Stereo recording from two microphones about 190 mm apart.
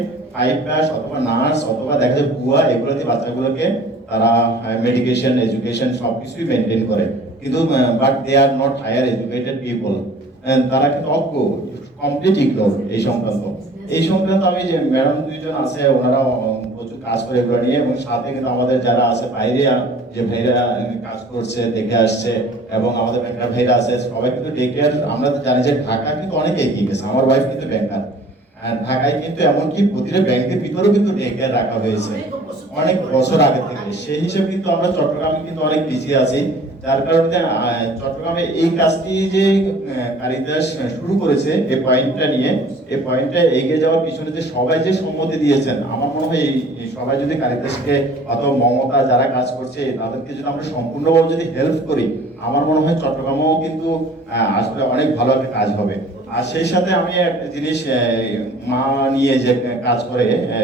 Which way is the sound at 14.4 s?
65° left (ahead or behind).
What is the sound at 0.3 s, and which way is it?
A man's voice, 65° left (ahead or behind).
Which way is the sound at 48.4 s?
65° left (ahead or behind).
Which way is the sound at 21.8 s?
65° left (ahead or behind).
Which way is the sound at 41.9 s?
65° left (ahead or behind).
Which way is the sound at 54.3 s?
65° left (ahead or behind).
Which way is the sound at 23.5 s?
65° left (ahead or behind).